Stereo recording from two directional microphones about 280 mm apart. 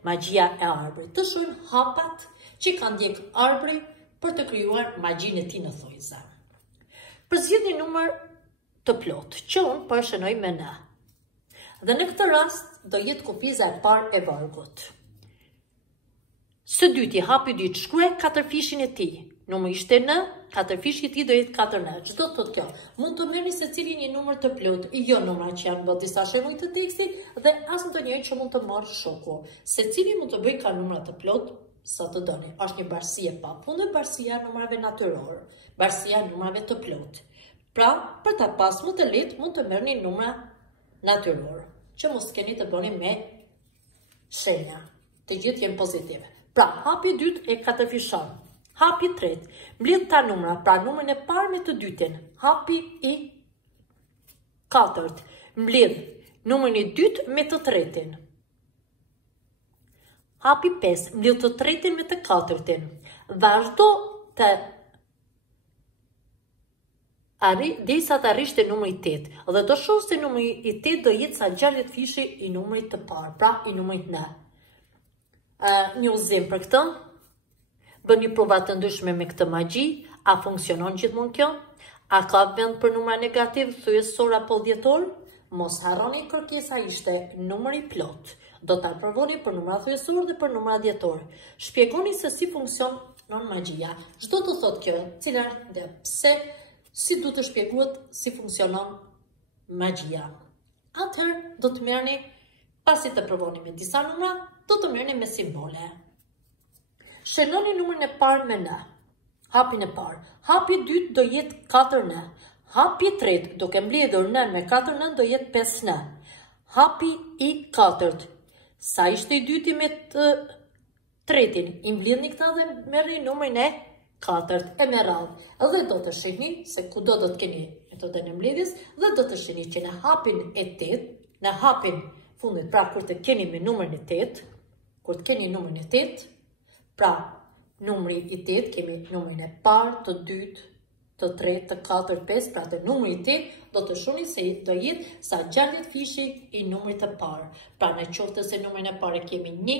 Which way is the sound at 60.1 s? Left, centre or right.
Centre.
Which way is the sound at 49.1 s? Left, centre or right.
Centre.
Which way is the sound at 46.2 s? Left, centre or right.
Centre.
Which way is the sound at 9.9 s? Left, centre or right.
Centre.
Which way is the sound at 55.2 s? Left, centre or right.
Centre.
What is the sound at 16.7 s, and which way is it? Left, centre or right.
A woman's voice, centre.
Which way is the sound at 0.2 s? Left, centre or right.
Centre.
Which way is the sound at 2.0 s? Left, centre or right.
Centre.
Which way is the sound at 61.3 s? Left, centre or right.
Centre.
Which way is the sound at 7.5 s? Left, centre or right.
Centre.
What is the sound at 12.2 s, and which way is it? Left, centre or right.
A woman's voice, centre.